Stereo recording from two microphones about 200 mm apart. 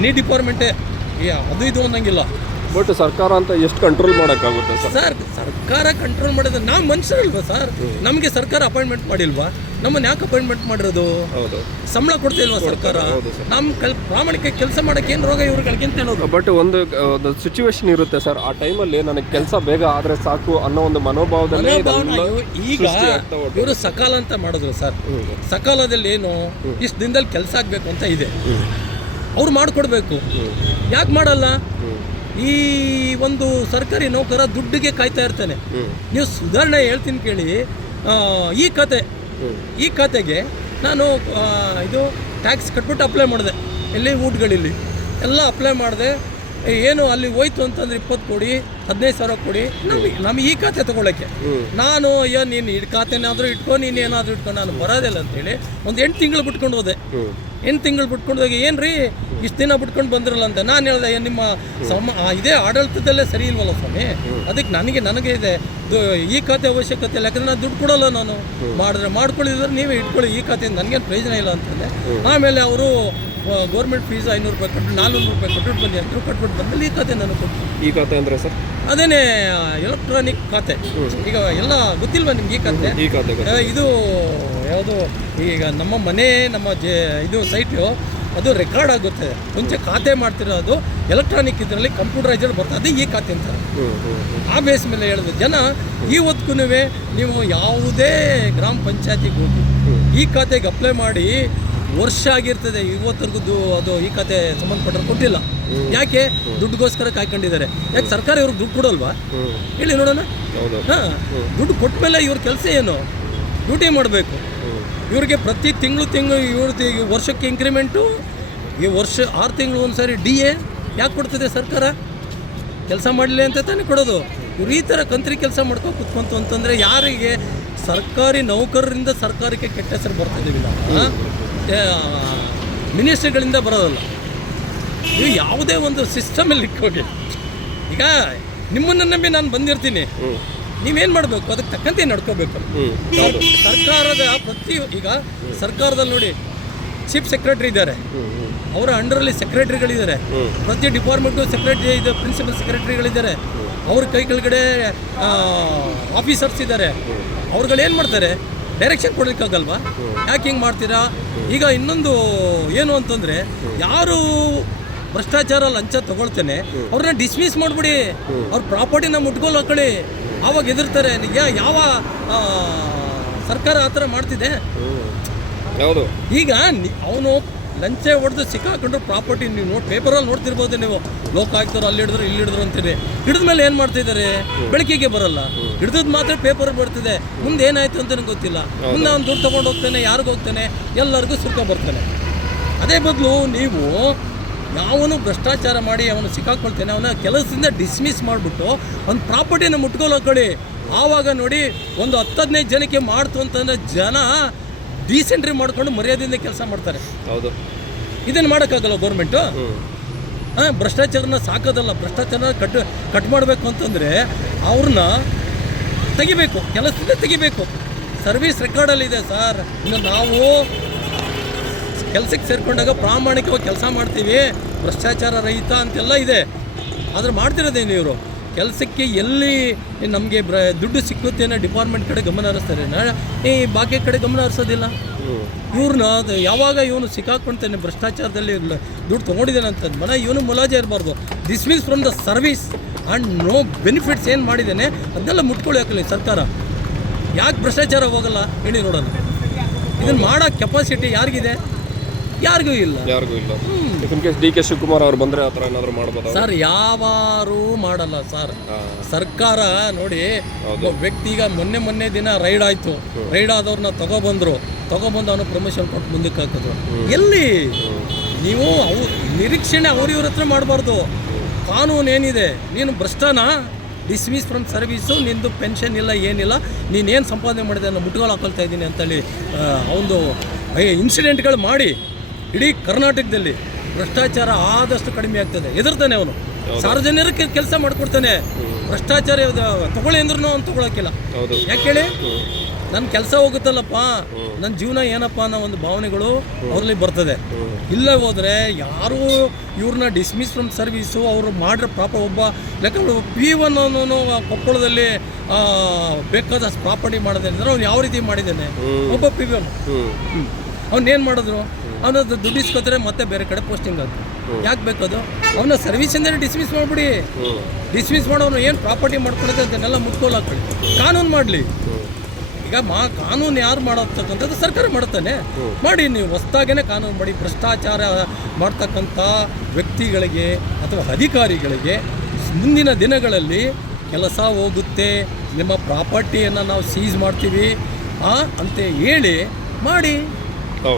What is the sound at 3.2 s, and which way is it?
Speech, centre (ahead or behind).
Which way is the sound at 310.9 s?
60° left (ahead or behind).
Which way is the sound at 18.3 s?
25° right (ahead or behind).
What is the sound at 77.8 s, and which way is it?
Speech, 40° right (ahead or behind).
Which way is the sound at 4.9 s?
55° left (ahead or behind).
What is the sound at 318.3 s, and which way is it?
Speech, 60° left (ahead or behind).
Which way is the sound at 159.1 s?
60° left (ahead or behind).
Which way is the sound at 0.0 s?
60° left (ahead or behind).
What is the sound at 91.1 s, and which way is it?
Speech, 60° left (ahead or behind).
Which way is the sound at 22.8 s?
50° left (ahead or behind).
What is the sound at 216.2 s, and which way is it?
Speech, 60° left (ahead or behind).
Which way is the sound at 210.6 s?
60° left (ahead or behind).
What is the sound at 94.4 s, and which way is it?
Speech, 60° left (ahead or behind).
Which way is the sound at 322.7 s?
60° left (ahead or behind).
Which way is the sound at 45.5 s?
55° left (ahead or behind).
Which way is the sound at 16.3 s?
45° right (ahead or behind).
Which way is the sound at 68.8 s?
60° left (ahead or behind).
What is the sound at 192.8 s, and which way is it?
Speech, 55° left (ahead or behind).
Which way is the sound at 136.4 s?
60° left (ahead or behind).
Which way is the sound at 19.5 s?
5° left (ahead or behind).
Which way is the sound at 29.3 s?
55° left (ahead or behind).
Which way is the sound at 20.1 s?
15° right (ahead or behind).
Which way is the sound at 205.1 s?
60° left (ahead or behind).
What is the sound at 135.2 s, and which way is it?
Speech, 60° left (ahead or behind).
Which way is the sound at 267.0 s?
55° left (ahead or behind).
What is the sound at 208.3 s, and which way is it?
Speech, 60° left (ahead or behind).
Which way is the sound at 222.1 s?
60° left (ahead or behind).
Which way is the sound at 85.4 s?
60° left (ahead or behind).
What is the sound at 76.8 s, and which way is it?
Speech, 60° left (ahead or behind).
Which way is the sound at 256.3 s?
60° left (ahead or behind).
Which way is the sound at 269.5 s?
55° left (ahead or behind).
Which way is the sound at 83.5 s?
60° left (ahead or behind).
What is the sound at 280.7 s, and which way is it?
Speech, 55° left (ahead or behind).